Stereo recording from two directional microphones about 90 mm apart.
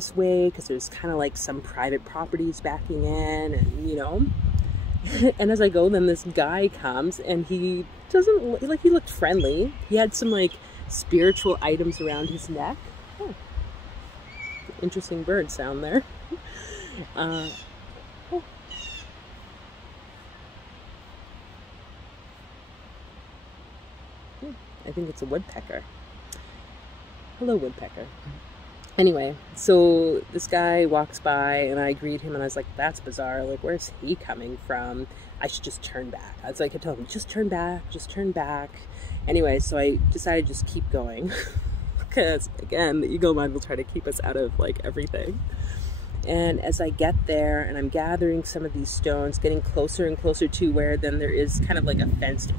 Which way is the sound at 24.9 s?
40° right (ahead or behind).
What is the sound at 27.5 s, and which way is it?
Speech, 40° right (ahead or behind).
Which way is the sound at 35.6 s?
25° right (ahead or behind).